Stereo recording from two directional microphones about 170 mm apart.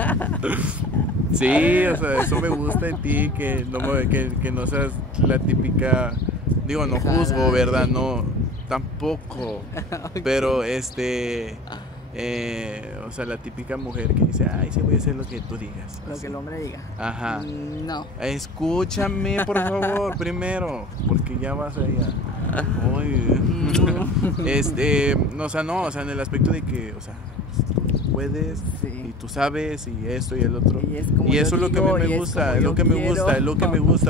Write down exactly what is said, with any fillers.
Sí, o sea, eso me gusta en ti, que no, que, que no seas la típica, digo, no juzgo, ¿verdad? No, tampoco, okay. Pero este, eh, o sea, la típica mujer que dice, ay, sí voy a hacer lo que tú digas. Lo así. Que el hombre diga. Ajá. No. Escúchame, por favor, primero, porque ya vas allá. Uy. Este, no, o sea, no, o sea, en el aspecto de que, o sea, tú puedes, sí. Y tú sabes, y esto y el otro. Y, es como y eso es lo que a mí me gusta, es lo que me gusta, es lo que me gusta.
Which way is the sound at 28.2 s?
Centre (ahead or behind).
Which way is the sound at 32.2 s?
5° right (ahead or behind).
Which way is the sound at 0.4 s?
10° right (ahead or behind).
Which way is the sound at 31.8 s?
10° left (ahead or behind).